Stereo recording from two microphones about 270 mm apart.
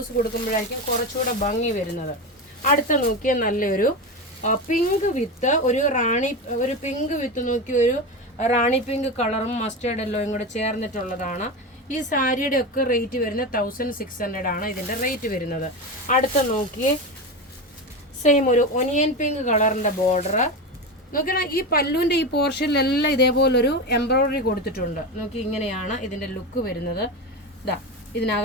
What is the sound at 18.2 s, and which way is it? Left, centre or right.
Speech, left.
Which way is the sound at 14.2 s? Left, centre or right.
Left.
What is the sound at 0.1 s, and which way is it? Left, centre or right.
A woman's voice, left.